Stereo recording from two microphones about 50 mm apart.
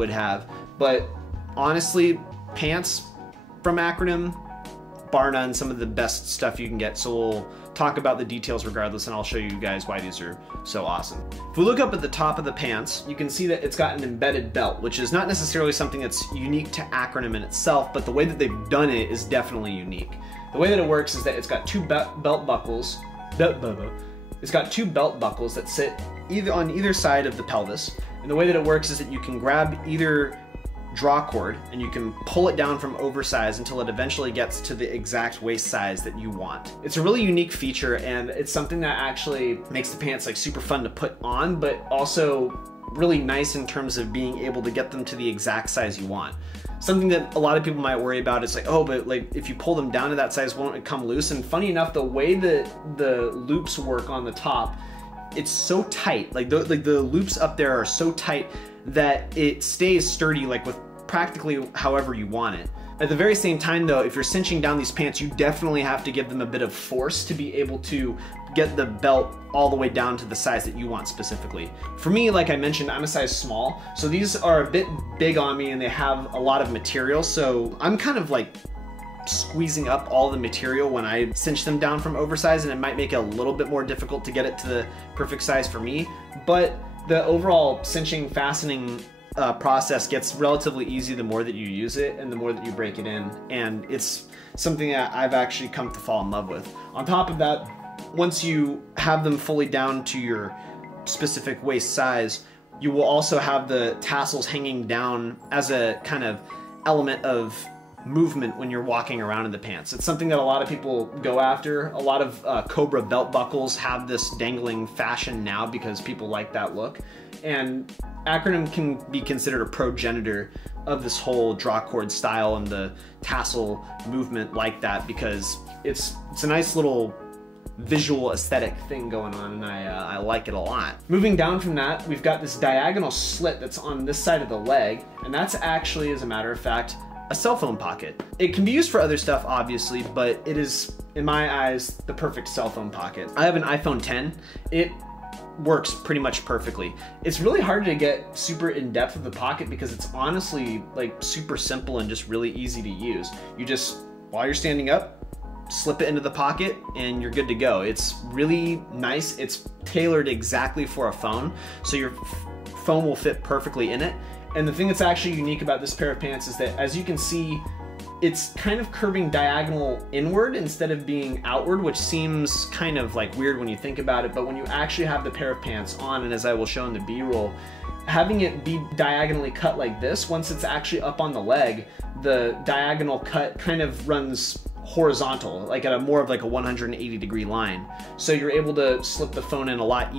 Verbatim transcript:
would have. But honestly, pants from Acronym, bar none, some of the best stuff you can get. So we'll talk about the details regardless, and I'll show you guys why these are so awesome. If we look up at the top of the pants, you can see that it's got an embedded belt, which is not necessarily something that's unique to Acronym in itself, but the way that they've done it is definitely unique. The way that it works is that it's got two belt buckles, it's got two belt buckles that sit either on either side of the pelvis, and the way that it works is that you can grab either draw cord and you can pull it down from oversized until it eventually gets to the exact waist size that you want. It's a really unique feature, and it's something that actually makes the pants like super fun to put on, but also really nice in terms of being able to get them to the exact size you want. Something that a lot of people might worry about is like, oh, but like if you pull them down to that size, won't it come loose? And funny enough, the way that the loops work on the top, it's so tight. Like the, like the loops up there are so tight that it stays sturdy, like with practically however you want it. At the very same time though, if you're cinching down these pants, you definitely have to give them a bit of force to be able to get the belt all the way down to the size that you want specifically. For me, like I mentioned, I'm a size small, so these are a bit big on me and they have a lot of material, so I'm kind of like squeezing up all the material when I cinch them down from oversized, and it might make it a little bit more difficult to get it to the perfect size for me, but the overall cinching, fastening uh, process gets relatively easy the more that you use it and the more that you break it in, and it's something that I've actually come to fall in love with. On top of that, once you have them fully down to your specific waist size, you will also have the tassels hanging down as a kind of element of movement when you're walking around in the pants. It's something that a lot of people go after. A lot of uh, Cobra belt buckles have this dangling fashion now because people like that look. And Acronym can be considered a progenitor of this whole draw cord style and the tassel movement like that, because it's it's a nice little visual aesthetic thing going on, and I, uh, I like it a lot. Moving down from that, we've got this diagonal slit that's on this side of the leg, and that's actually, as a matter of fact, a cell phone pocket. It can be used for other stuff, obviously, but it is, in my eyes, the perfect cell phone pocket. I have an iPhone ten. It works pretty much perfectly. It's really hard to get super in depth with the pocket because it's honestly like super simple and just really easy to use. You just, while you're standing up, slip it into the pocket and you're good to go. It's really nice. It's tailored exactly for a phone, so your phone will fit perfectly in it. And the thing that's actually unique about this pair of pants is that, as you can see, it's kind of curving diagonal inward instead of being outward, which seems kind of like weird when you think about it, but when you actually have the pair of pants on, and as I will show in the B-roll, having it be diagonally cut like this, once it's actually up on the leg, the diagonal cut kind of runs horizontal, like at a more of like a one hundred eighty degree line. So you're able to slip the phone in a lot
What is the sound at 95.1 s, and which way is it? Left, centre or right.
Speech, centre.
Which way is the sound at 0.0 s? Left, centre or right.
Centre.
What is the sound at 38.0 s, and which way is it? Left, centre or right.
Speech, centre.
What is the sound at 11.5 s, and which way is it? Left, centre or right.
Speech, centre.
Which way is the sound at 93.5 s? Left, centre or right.
Centre.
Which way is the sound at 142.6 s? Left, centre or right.
Centre.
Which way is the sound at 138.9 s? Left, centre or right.
Right.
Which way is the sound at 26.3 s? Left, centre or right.
Centre.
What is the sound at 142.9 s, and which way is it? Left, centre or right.
Speech, centre.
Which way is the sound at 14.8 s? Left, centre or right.
Centre.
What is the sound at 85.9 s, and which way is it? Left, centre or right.
Speech, centre.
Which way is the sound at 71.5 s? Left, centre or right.
Centre.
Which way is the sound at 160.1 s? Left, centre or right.
Centre.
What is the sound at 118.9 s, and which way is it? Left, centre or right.
Speech, right.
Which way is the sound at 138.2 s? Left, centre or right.
Centre.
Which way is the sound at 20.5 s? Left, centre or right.
Centre.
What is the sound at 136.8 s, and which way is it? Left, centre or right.
Speech, centre.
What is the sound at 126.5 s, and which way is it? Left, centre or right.
Speech, right.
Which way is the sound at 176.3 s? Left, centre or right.
Right.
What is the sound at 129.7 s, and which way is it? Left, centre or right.
Speech, centre.